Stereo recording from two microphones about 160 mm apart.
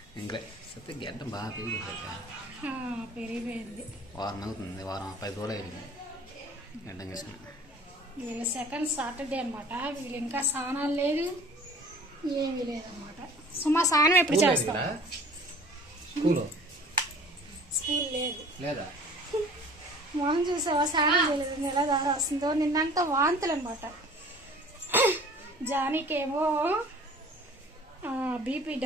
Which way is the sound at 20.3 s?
30° right (ahead or behind).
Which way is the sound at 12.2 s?
25° right (ahead or behind).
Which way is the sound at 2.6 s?
10° right (ahead or behind).